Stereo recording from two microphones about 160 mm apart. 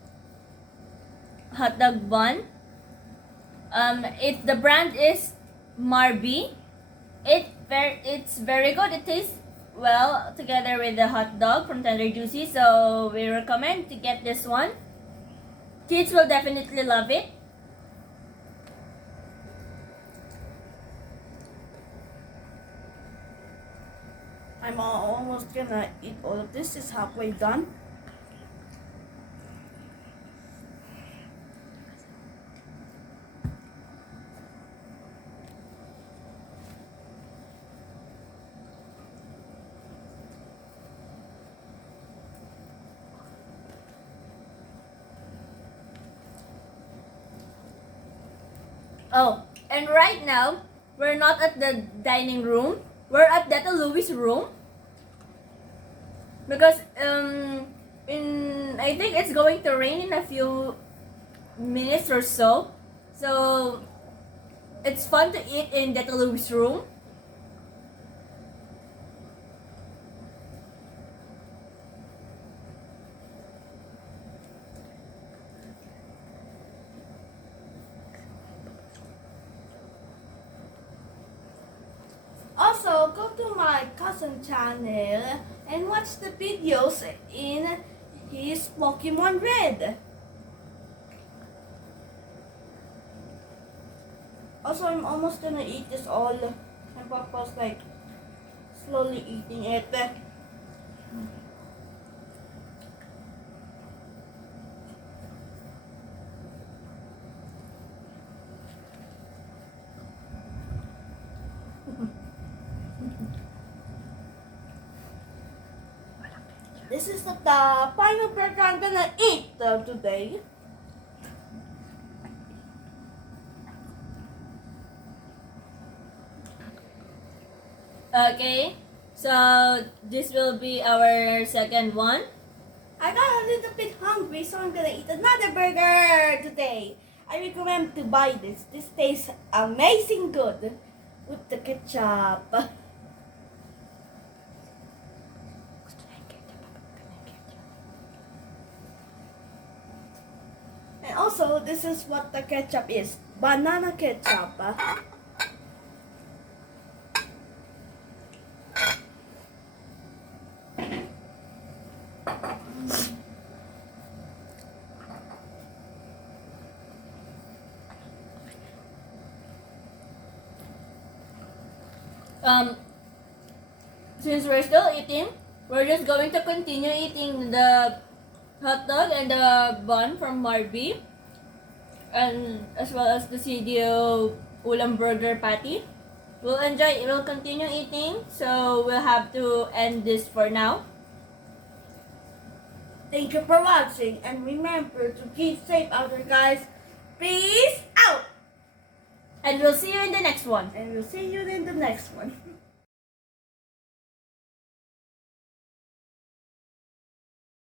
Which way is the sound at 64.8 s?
25° left (ahead or behind).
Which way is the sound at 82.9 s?
55° right (ahead or behind).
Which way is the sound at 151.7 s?
55° right (ahead or behind).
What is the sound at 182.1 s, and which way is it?
Speech, 35° left (ahead or behind).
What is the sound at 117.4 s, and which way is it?
A woman's voice, 40° right (ahead or behind).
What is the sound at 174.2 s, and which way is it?
A woman's voice, 20° left (ahead or behind).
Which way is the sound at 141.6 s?
45° right (ahead or behind).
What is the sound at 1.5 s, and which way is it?
A woman's voice, 5° left (ahead or behind).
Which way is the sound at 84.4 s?
55° right (ahead or behind).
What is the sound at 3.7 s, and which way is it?
A woman's voice, 5° left (ahead or behind).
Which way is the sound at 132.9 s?
55° right (ahead or behind).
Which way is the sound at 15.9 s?
15° left (ahead or behind).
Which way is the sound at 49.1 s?
15° left (ahead or behind).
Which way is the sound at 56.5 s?
15° left (ahead or behind).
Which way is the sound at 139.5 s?
40° right (ahead or behind).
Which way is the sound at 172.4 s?
30° left (ahead or behind).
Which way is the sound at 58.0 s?
15° left (ahead or behind).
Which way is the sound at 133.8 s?
50° right (ahead or behind).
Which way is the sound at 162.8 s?
15° left (ahead or behind).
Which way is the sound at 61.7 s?
20° left (ahead or behind).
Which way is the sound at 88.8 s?
60° right (ahead or behind).